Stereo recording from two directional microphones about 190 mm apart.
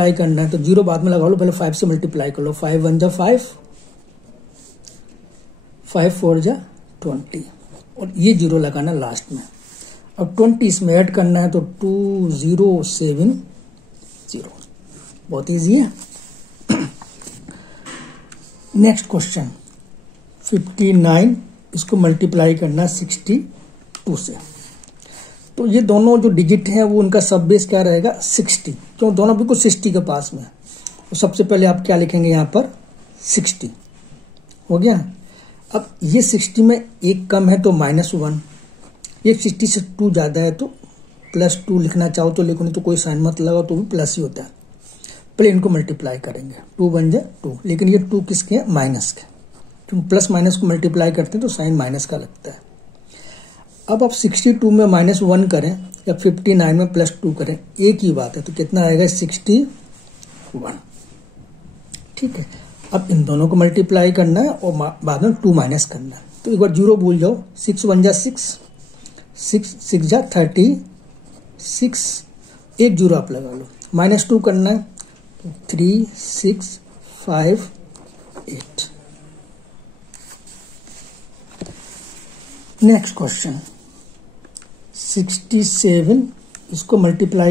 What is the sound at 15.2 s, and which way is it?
A woman's voice, 20° right (ahead or behind).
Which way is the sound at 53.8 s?
20° right (ahead or behind).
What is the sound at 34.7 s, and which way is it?
Speech, 20° right (ahead or behind).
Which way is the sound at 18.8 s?
15° right (ahead or behind).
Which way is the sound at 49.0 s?
35° right (ahead or behind).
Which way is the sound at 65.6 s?
15° right (ahead or behind).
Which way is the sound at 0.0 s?
25° right (ahead or behind).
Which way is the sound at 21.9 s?
20° right (ahead or behind).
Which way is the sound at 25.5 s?
20° right (ahead or behind).